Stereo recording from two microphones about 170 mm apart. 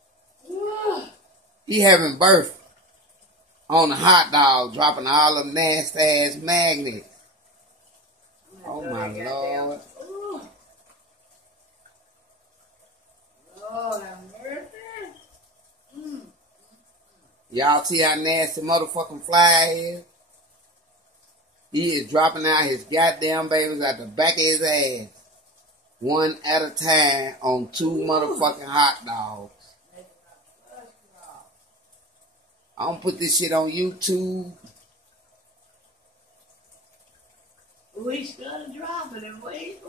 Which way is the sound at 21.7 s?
25° right (ahead or behind).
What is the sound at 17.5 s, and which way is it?
Speech, 25° right (ahead or behind).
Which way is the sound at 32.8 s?
20° right (ahead or behind).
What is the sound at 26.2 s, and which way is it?
Speech, 25° right (ahead or behind).